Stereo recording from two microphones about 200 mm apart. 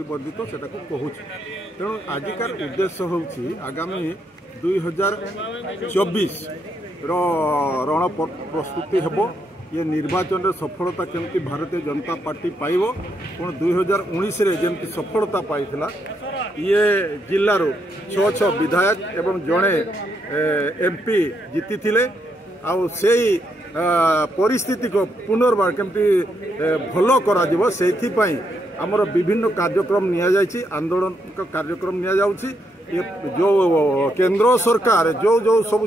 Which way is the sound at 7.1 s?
10° left (ahead or behind).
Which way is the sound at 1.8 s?
10° left (ahead or behind).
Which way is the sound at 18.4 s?
10° left (ahead or behind).